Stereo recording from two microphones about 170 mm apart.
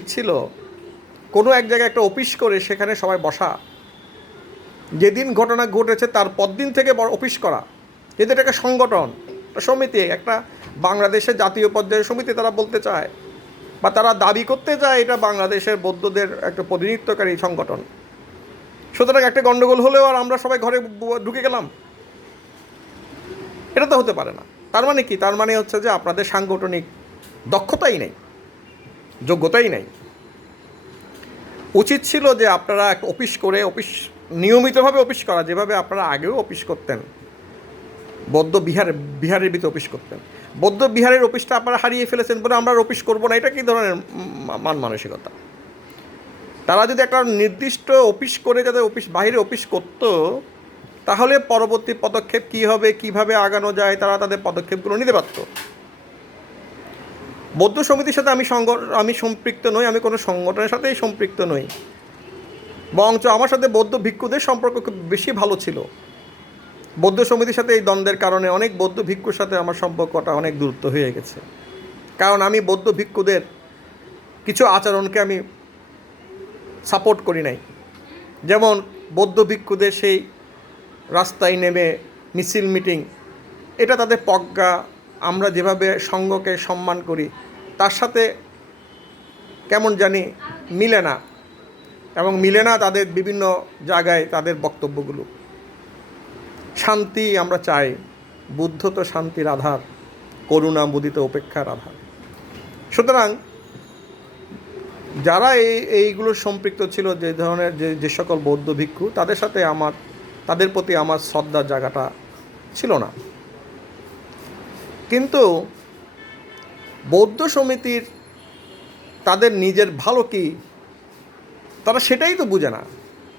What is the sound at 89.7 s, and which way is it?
A man's voice, 20° right (ahead or behind).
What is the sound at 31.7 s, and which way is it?
Speech, 15° right (ahead or behind).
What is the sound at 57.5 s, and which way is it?
Speech, 20° right (ahead or behind).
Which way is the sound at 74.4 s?
15° right (ahead or behind).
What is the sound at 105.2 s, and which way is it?
Speech, 20° right (ahead or behind).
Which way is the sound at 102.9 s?
20° right (ahead or behind).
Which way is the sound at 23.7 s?
15° right (ahead or behind).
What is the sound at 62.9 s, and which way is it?
A man's voice, 20° right (ahead or behind).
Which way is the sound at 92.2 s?
20° right (ahead or behind).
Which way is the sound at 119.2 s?
20° right (ahead or behind).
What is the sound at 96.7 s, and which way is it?
A man's voice, 20° right (ahead or behind).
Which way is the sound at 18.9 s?
15° right (ahead or behind).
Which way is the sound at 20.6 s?
20° right (ahead or behind).